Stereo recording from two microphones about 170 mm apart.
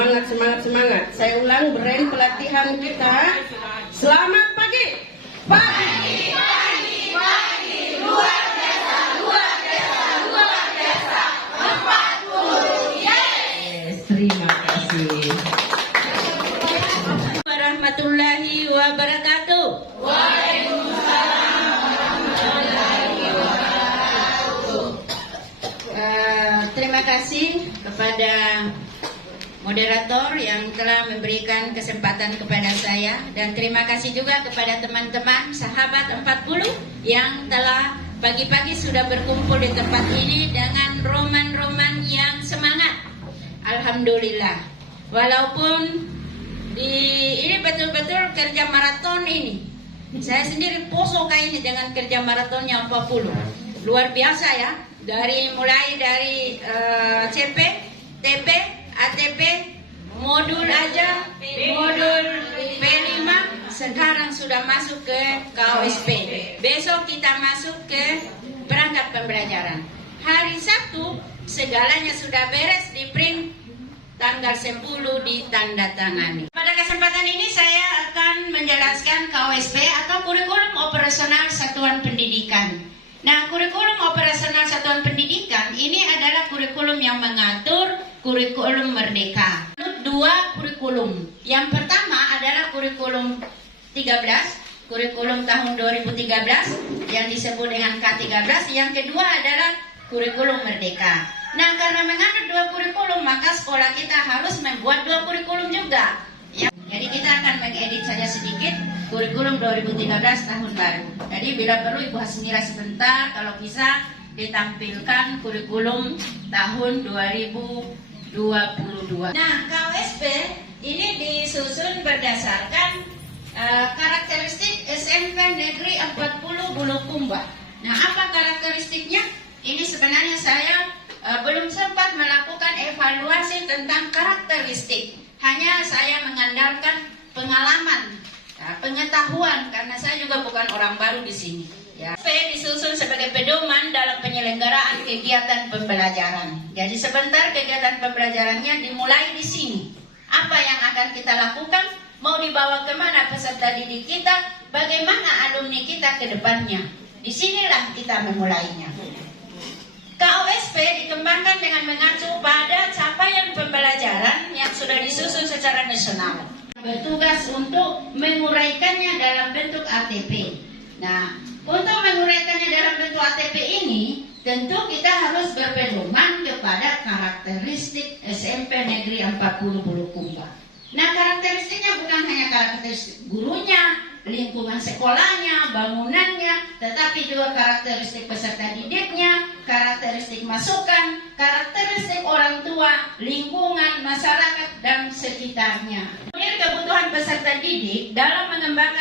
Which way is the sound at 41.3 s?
70° right (ahead or behind).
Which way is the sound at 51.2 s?
70° right (ahead or behind).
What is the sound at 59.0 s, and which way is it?
A woman's voice, 70° right (ahead or behind).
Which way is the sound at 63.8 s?
70° right (ahead or behind).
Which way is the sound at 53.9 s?
70° right (ahead or behind).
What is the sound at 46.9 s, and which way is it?
A woman's voice, 70° right (ahead or behind).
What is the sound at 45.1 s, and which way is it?
A woman's voice, 70° right (ahead or behind).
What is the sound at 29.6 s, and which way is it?
A woman's voice, 70° right (ahead or behind).